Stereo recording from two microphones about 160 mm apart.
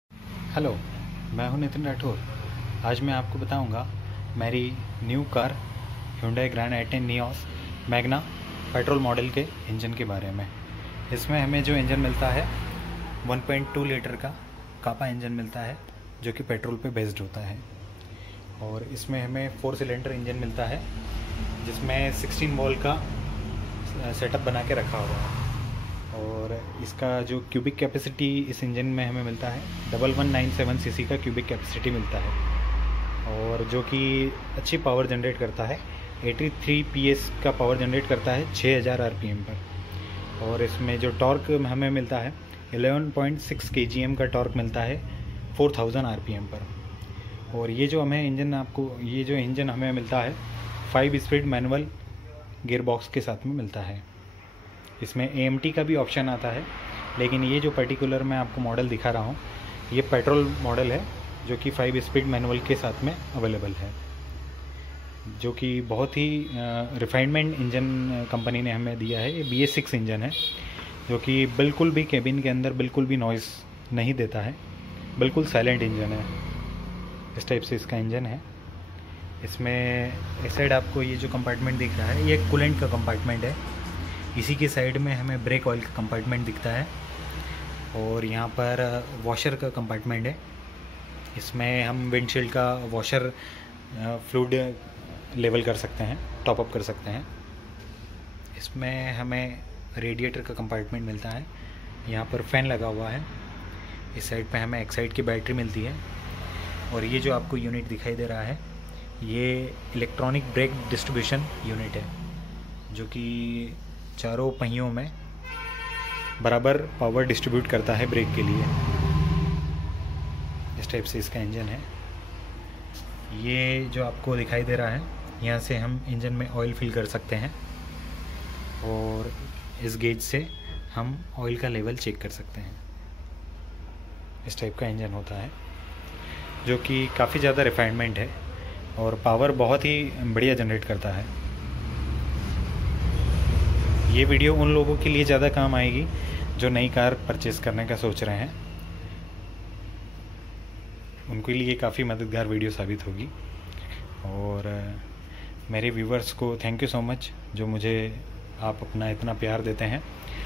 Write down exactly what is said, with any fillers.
Hello, मैं हूं नितिन राठौर। आज मैं आपको बताऊंगा मेरी new car Hyundai Grand i ten Nios Magna petrol model के इंजन के बारे में। इसमें हमें जो इंजन मिलता है वन पॉइंट टू लीटर का कापा इंजन मिलता है जो कि पेट्रोल पे बेस्ड होता है। और इसमें हमें फोर सिलेंडर इंजन मिलता है जिसमें सिक्सटीन वॉल्ट का सेटअप बना के रखा हुआ है। और इसका जो क्यूबिक कैपेसिटी इस इंजन में हमें मिलता है डबल वन नाइन सेवन सी सी का क्यूबिक कैपेसिटी मिलता है और जो कि अच्छी पावर जनरेट करता है। तिरासी पी एस का पावर जनरेट करता है छः हज़ार आर पी एम पर। और इसमें जो टॉर्क हमें मिलता है ग्यारह पॉइंट सिक्स के जी एम का टॉर्क मिलता है चार हज़ार आर पी एम पर। और ये जो हमें इंजन आपको ये जो इंजन हमें मिलता है five speed manual gear box के साथ में मिलता है। इसमें ए एम टी का भी ऑप्शन आता है, लेकिन ये जो पर्टिकुलर मैं आपको मॉडल दिखा रहा हूँ ये पेट्रोल मॉडल है जो कि फाइव स्पीड मैनुअल के साथ में अवेलेबल है, जो कि बहुत ही रिफाइनमेंट इंजन कंपनी ने हमें दिया है। ये बी एस सिक्स इंजन है जो कि बिल्कुल भी केबिन के अंदर बिल्कुल भी नॉइज़ नहीं देता है, बिल्कुल साइलेंट इंजन है। इस टाइप से इसका इंजन है। इसमें इस साइड आपको ये जो कंपार्टमेंट दिख रहा है ये कूलेंट का कंपार्टमेंट है। इसी की साइड में हमें ब्रेक ऑयल का कंपार्टमेंट दिखता है और यहाँ पर वॉशर का कंपार्टमेंट है। इसमें हम विंडशील्ड का वॉशर फ्लूइड लेवल कर सकते हैं, टॉप अप कर सकते हैं। इसमें हमें रेडिएटर का कंपार्टमेंट मिलता है। यहाँ पर फैन लगा हुआ है। इस साइड पे हमें एक्साइड की बैटरी मिलती है। और ये जो आपको यूनिट दिखाई दे रहा है ये इलेक्ट्रॉनिक ब्रेक डिस्ट्रीब्यूशन यूनिट है जो कि चारों पहियों में बराबर पावर डिस्ट्रीब्यूट करता है ब्रेक के लिए। इस टाइप से इसका इंजन है। ये जो आपको दिखाई दे रहा है यहाँ से हम इंजन में ऑयल फिल कर सकते हैं और इस गेज से हम ऑयल का लेवल चेक कर सकते हैं। इस टाइप का इंजन होता है जो कि काफ़ी ज़्यादा रिफाइनमेंट है और पावर बहुत ही बढ़िया जनरेट करता है। ये वीडियो उन लोगों के लिए ज़्यादा काम आएगी जो नई कार परचेस करने का सोच रहे हैं, उनके लिए काफ़ी मददगार वीडियो साबित होगी। और मेरे व्यूवर्स को थैंक यू सो मच जो मुझे आप अपना इतना प्यार देते हैं।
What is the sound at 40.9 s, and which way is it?
Speech, 10° right (ahead or behind).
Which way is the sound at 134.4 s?
5° right (ahead or behind).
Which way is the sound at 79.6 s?
15° right (ahead or behind).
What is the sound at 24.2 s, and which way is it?
Speech, 15° right (ahead or behind).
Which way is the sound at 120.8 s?
5° right (ahead or behind).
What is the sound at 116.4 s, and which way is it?
Speech, 5° right (ahead or behind).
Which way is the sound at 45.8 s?
Centre (ahead or behind).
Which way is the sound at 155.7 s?
5° right (ahead or behind).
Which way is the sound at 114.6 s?
5° left (ahead or behind).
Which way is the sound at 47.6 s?
10° right (ahead or behind).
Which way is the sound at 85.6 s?
10° left (ahead or behind).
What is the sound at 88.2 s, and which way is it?
Speech, 5° left (ahead or behind).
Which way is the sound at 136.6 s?
Centre (ahead or behind).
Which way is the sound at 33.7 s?
15° right (ahead or behind).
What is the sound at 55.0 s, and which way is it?
Speech, 10° right (ahead or behind).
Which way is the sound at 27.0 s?
10° right (ahead or behind).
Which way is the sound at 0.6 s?
5° right (ahead or behind).